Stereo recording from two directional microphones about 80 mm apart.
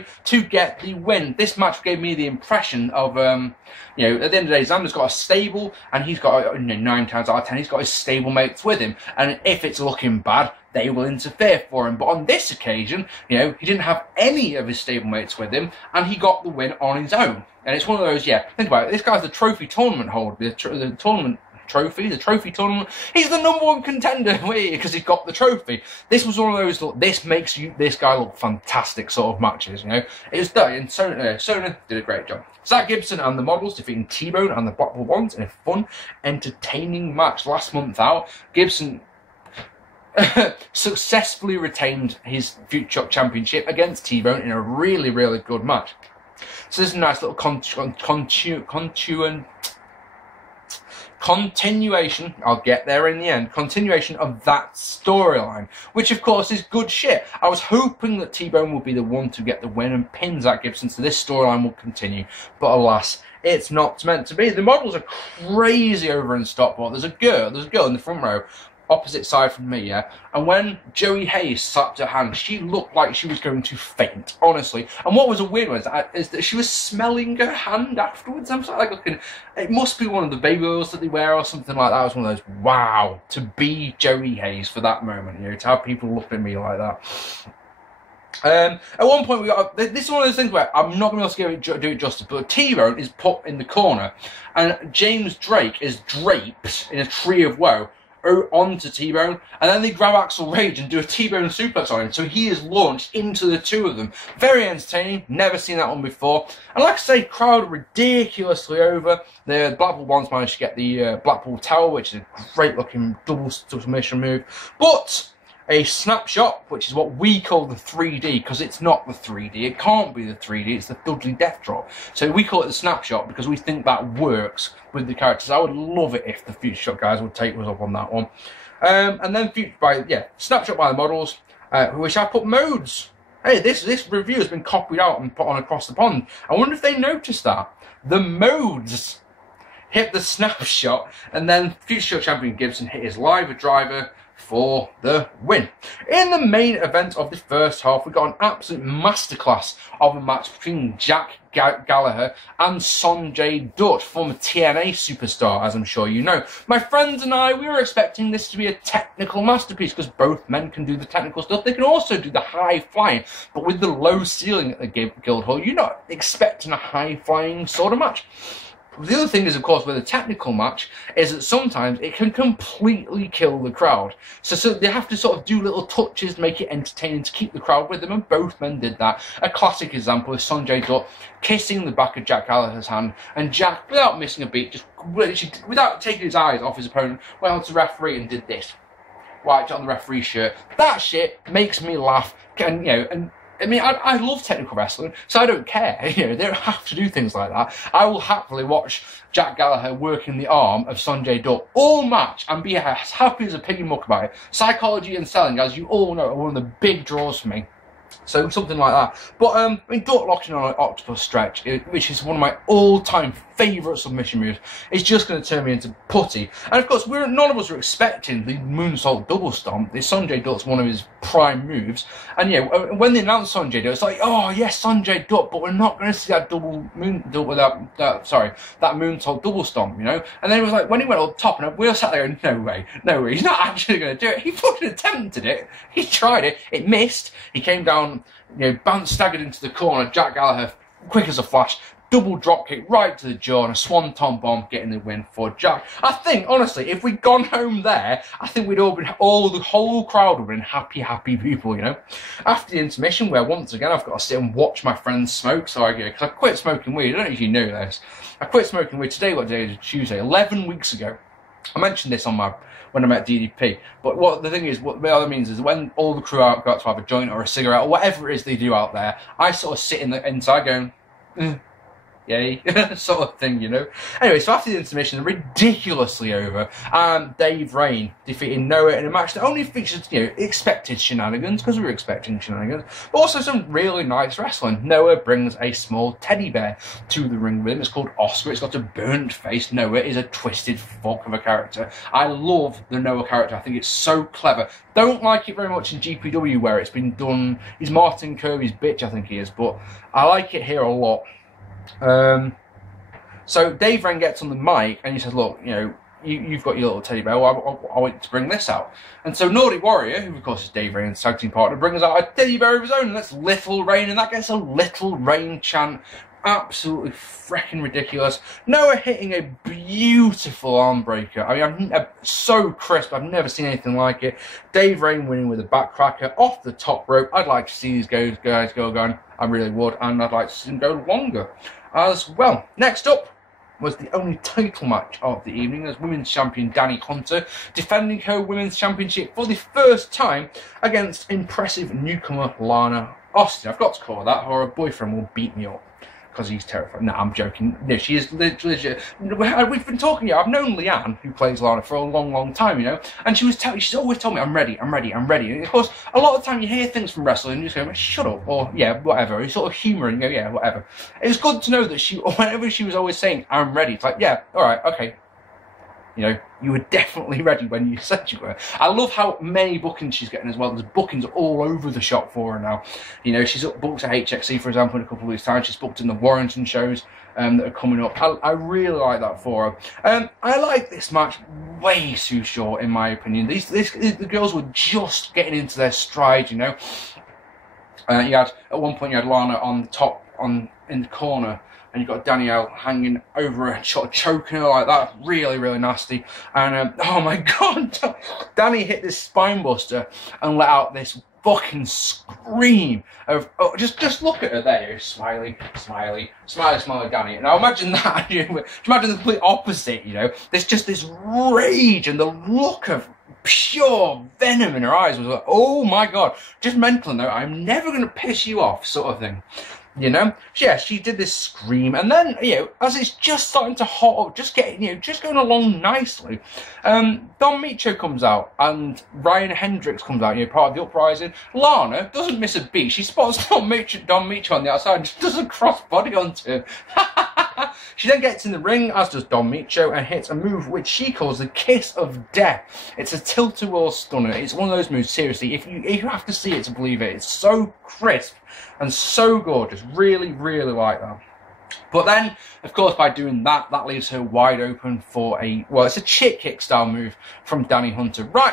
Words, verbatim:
to get the win. This match gave me the impression of, um, you know, at the end of the day, Xander's got a stable, and he's got, you know, nine times out of ten, he's got his stable mates with him. And if it's looking bad, they will interfere for him. But on this occasion, you know, he didn't have any of his stablemates with him, and he got the win on his own. And it's one of those, yeah, think about it, this guy's the trophy tournament holder, the, tr the tournament trophy, the trophy tournament. He's the number one contender because he's got the trophy. This was one of those, look, this makes you, this guy look fantastic sort of matches, you know. It was done, and Sona, uh, Sona did a great job. Zack Gibson and the Models defeating T-Bone and the Blackpool Bonds in a fun, entertaining match. Last month out, Gibson successfully retained his Future Shock Championship against T-Bone in a really, really good match. So this is a nice little con con contu contu continuation, I'll get there in the end, continuation of that storyline, which of course is good shit. I was hoping that T-Bone would be the one to get the win and pin Zack Gibson, so this storyline will continue, but alas, it's not meant to be. The Models are crazy over in Stockport. There's a girl, there's a girl in the front row, opposite side from me, yeah, and when Joey Hayes slapped her hand, she looked like she was going to faint, honestly. And what was a weird one is that, is that she was smelling her hand afterwards. I'm sort of like looking, it must be one of the baby oils that they wear or something like that. It was one of those, wow, to be Joey Hayes for that moment, you know, to have people looking at me like that. Um, at one point, we got this is one of those things where I'm not going to be able to do it justice, but T-Bone is put in the corner, and James Drake is draped in a tree of woe onto T-Bone, and then they grab Axel Rage and do a T-Bone suplex on him, so he is launched into the two of them. Very entertaining, never seen that one before, and like I say, crowd ridiculously over. The Blackpool Bonds managed to get the uh, Blackpool Tower, which is a great looking double submission move, but a snapshot, which is what we call the three D, because it's not the three D, it can't be the three D, it's the Dudley Death Drop. So we call it the snapshot because we think that works with the characters. I would love it if the Future Shock guys would take us up on that one. Um, and then future by yeah, snapshot by the Models, uh, which I put modes. Hey, this this review has been copied out and put on across the pond. I wonder if they noticed that the modes hit the snapshot, and then Future Shock champion Gibson hit his live driver for the win. In the main event of the first half, we got an absolute masterclass of a match between Jack Gallagher and Sonjay Dutt, former T N A superstar, as I'm sure you know. My friends and I, we were expecting this to be a technical masterpiece because both men can do the technical stuff. They can also do the high flying, but with the low ceiling at the Guildhall, you're not expecting a high flying sort of match. The other thing is, of course, with a technical match, is that sometimes it can completely kill the crowd. So, so they have to sort of do little touches to make it entertaining to keep the crowd with them, and both men did that. A classic example is Sonjay Dutt kissing the back of Jack Gallagher's hand, and Jack, without missing a beat, just without taking his eyes off his opponent, went on to the referee and did this. Wiped on the referee's shirt. That shit makes me laugh, and you know, and I mean, I, I love technical wrestling, so I don't care. You know, they don't have to do things like that. I will happily watch Jack Gallagher working the arm of Sonjay Dutt all match and be as happy as a pig in muck about it. Psychology and selling, as you all know, are one of the big draws for me. So something like that. But um, I mean, Dutt locking on an octopus stretch, which is one of my all-time favourite submission moves, is just going to turn me into putty. And of course, we're none of us were expecting the moonsault double stomp. The Sonjay Dutt's one of his prime moves. And yeah, when they announced Sonjay Dutt, it's like, oh yes, Sonjay Dutt, but we're not going to see that double moon, double that, that sorry, that moonsault double stomp, you know. And then it was like when he went up top, and we all sat there going, no way, no way, he's not actually going to do it. He fucking attempted it. He tried it. It missed. He came down, you know, bounced, staggered into to the corner, Jack Gallagher, quick as a flash, double drop kick right to the jaw and a swanton bomb getting the win for Jack. I think, honestly, if we'd gone home there, I think we'd all been, all the whole crowd would have been happy, happy people, you know. After the intermission, where once again I've got to sit and watch my friends smoke, so I, cause I quit smoking weed. I don't know if you knew this. I quit smoking weed today. What day is it? Tuesday, eleven weeks ago. I mentioned this on my when I met D D P, but what the thing is, what the other means is when all the crew out go out to have a joint or a cigarette or whatever it is they do out there, I sort of sit in the inside going, mm. Yay, sort of thing, you know. Anyway, so after the intermission, ridiculously over, and Dave Rain defeated Noah in a match that only featured, you know, expected shenanigans, because we were expecting shenanigans, but also some really nice wrestling. Noah brings a small teddy bear to the ring with him. It's called Oscar. It's got a burnt face. Noah is a twisted fuck of a character. I love the Noah character. I think it's so clever. Don't like it very much in G P W where it's been done. He's Martin Kirby's bitch, I think he is, but I like it here a lot. Um, so Dave Rain gets on the mic and he says, look, you know, you, you've got your little teddy bear, well, I, I, I want to bring this out. And so Nordic Warrior, who of course is Dave Rain's tag team partner, brings out a teddy bear of his own, and that's Little Rain, and that gets a Little Rain chant. Absolutely freaking ridiculous. Noah hitting a beautiful arm breaker. I mean, I'm, I'm so crisp. I've never seen anything like it. Dave Rain winning with a backcracker off the top rope. I'd like to see these guys, guys go going. I really would, and I'd like to see them go longer as well. Next up was the only title match of the evening as Women's Champion Danny Hunter defending her Women's Championship for the first time against impressive newcomer Lana Austin. I've got to call her that, or her boyfriend will beat me up because he's terrified. No, I'm joking. No, she is legit. We've been talking here. I've known Leanne, who plays Lana, for a long, long time, you know, and she was telling. She's always told me, "I'm ready, I'm ready, I'm ready." And of course, a lot of the time you hear things from wrestling, and you just go, "Shut up," or "Yeah, whatever." You sort of humour and go, "Yeah, whatever." It was good to know that she, whenever she was always saying, "I'm ready," it's like, "Yeah, all right, okay." You know, you were definitely ready when you said you were. I love how many bookings she's getting as well. There's bookings all over the shop for her now. You know, she's booked at H X C, for example, in a couple of weeks' time. She's booked in the Warrington shows um, that are coming up. I, I really like that for her. Um, I like this match way too short, in my opinion. These, these the girls were just getting into their stride, you know. Uh, you had, at one point, you had Lana on the top, on in the corner, and you've got Danielle hanging over her, sort of choking her like that. Really, really nasty. And, um, oh my God, Danny hit this spine buster and let out this fucking scream of, oh, just just look at her there, smiley, smiley, smiley, smiley Danny. Now imagine that, you know, imagine the complete opposite, you know. There's just this rage and the look of pure venom in her eyes was like, oh my God, just mental note, I'm never going to piss you off, sort of thing. You know, yeah, she did this scream, and then, you know, as it's just starting to hot up, just getting, you know, just going along nicely, um, Don Micho comes out, and Ryan Hendricks comes out, you know, part of the Uprising. Lana doesn't miss a beat. She spots Don Micho, Don Micho on the outside and just does a cross body onto him. She then gets in the ring, as does Don Micho, and hits a move which she calls the Kiss of Death. It's a tilt-a-whirl stunner. It's one of those moves, seriously, if you, if you have to see it to believe it. It's so crisp and so gorgeous. Really, really like that. But then, of course, by doing that, that leaves her wide open for a, well, it's a chick kick style move from Danny Hunter. Right.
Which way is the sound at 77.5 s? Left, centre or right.
Centre.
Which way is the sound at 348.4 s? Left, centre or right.
Centre.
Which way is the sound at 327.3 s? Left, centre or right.
Left.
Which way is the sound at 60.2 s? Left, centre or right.
Left.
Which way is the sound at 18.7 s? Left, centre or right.
Left.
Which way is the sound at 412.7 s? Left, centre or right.
Left.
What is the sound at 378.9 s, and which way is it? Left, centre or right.
Speech, centre.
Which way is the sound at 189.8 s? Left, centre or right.
Centre.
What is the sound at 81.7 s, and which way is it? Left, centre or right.
Speech, left.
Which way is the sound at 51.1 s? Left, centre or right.
Left.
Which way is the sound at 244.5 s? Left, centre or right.
Centre.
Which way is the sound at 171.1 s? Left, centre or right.
Left.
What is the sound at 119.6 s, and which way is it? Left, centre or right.
Speech, centre.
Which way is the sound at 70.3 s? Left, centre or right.
Left.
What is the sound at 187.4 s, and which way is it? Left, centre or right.
Speech, left.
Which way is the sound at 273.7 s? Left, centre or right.
Left.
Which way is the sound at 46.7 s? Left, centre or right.
Left.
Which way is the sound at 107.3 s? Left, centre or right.
Left.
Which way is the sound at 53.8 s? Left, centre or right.
Left.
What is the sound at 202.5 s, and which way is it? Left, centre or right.
Speech, centre.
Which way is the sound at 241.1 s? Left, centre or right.
Left.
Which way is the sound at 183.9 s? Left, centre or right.
Centre.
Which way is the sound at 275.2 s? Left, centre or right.
Left.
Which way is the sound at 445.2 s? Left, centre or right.
Left.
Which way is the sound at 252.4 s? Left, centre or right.
Left.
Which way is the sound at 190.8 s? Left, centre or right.
Left.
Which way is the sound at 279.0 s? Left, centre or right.
Left.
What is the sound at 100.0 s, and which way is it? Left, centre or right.
Speech, left.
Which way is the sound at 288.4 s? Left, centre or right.
Centre.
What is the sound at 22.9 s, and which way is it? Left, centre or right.
A man's voice, left.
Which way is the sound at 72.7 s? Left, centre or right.
Left.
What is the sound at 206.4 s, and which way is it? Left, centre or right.
Speech, left.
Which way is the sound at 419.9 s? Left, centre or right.
Left.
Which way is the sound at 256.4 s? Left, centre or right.
Left.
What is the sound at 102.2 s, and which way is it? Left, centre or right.
Speech, left.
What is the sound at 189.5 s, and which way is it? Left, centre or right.
Speech, left.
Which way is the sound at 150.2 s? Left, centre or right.
Centre.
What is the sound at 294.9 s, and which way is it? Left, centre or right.
Speech, left.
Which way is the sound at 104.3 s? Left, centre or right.
Left.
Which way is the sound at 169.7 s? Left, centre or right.
Left.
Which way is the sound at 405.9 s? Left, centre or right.
Left.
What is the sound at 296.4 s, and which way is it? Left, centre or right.
Speech, left.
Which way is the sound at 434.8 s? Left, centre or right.
Left.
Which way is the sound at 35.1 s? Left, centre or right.
Left.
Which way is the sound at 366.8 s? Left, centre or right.
Left.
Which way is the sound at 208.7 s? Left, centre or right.
Left.